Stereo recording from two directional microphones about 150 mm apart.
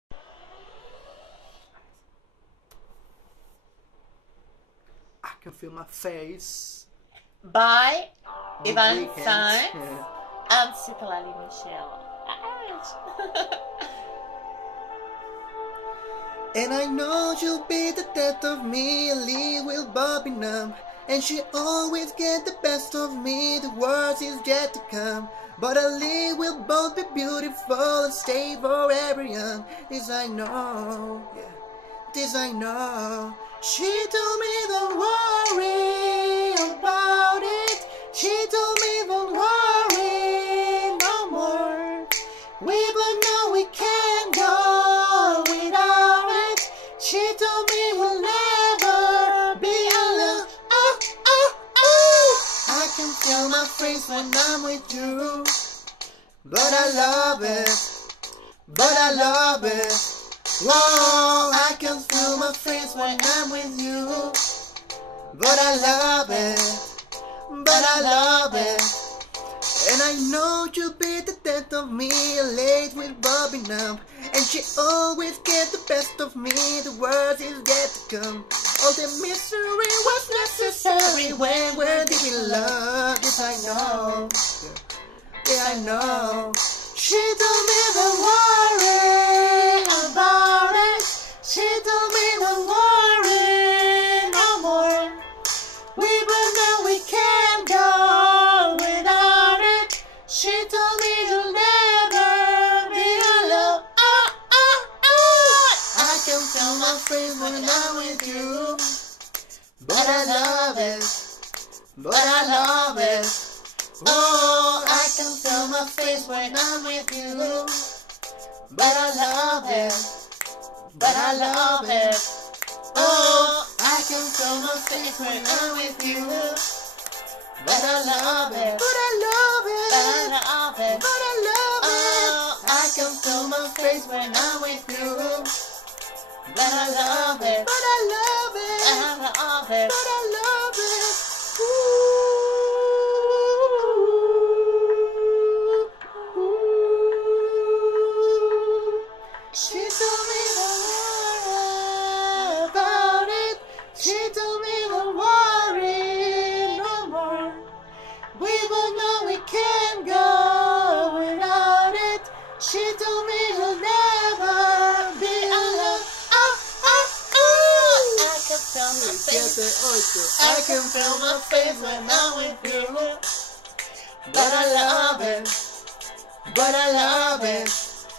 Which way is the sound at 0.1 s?
35° left (ahead or behind).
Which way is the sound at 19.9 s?
5° left (ahead or behind).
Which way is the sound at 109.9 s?
25° right (ahead or behind).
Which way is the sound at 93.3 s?
30° right (ahead or behind).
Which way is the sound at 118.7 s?
25° right (ahead or behind).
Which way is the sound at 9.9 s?
35° left (ahead or behind).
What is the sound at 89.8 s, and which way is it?
Child singing, 30° right (ahead or behind).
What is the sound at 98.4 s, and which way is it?
Music, 30° right (ahead or behind).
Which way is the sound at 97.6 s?
25° right (ahead or behind).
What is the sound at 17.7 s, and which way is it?
Music, 50° left (ahead or behind).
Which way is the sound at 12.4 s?
35° left (ahead or behind).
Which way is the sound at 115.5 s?
25° right (ahead or behind).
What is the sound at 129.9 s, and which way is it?
Child singing, 25° right (ahead or behind).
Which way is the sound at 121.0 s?
25° right (ahead or behind).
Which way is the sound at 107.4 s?
30° right (ahead or behind).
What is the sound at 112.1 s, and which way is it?
Music, 25° right (ahead or behind).